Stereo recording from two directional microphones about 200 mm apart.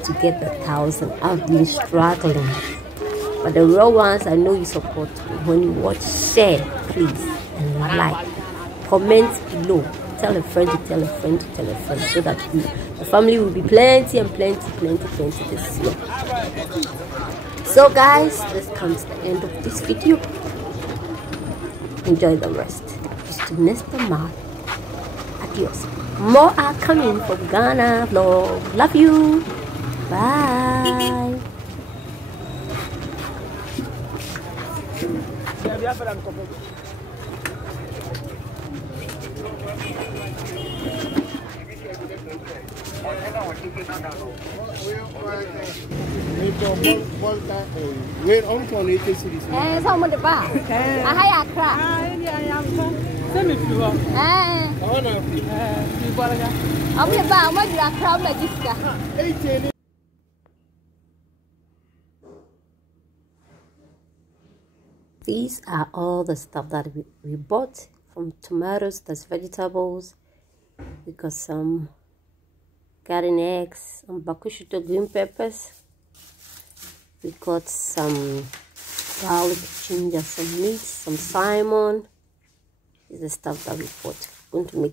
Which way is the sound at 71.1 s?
15° right (ahead or behind).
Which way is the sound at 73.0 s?
10° right (ahead or behind).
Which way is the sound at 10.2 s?
10° right (ahead or behind).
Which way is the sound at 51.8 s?
20° left (ahead or behind).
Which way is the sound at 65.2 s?
15° right (ahead or behind).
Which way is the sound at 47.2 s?
40° left (ahead or behind).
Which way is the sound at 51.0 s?
20° right (ahead or behind).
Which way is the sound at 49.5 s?
10° right (ahead or behind).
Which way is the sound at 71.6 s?
Centre (ahead or behind).